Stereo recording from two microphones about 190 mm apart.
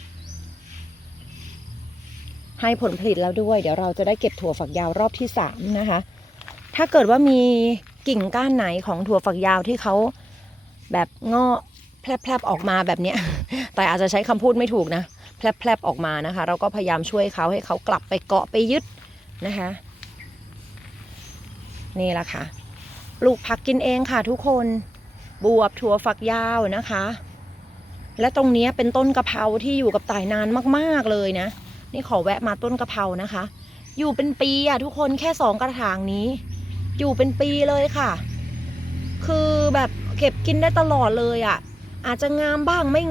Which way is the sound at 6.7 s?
5° left (ahead or behind).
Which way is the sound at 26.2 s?
5° left (ahead or behind).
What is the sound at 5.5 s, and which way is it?
Speech, 35° left (ahead or behind).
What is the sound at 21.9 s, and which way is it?
Speech, 5° right (ahead or behind).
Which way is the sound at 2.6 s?
10° left (ahead or behind).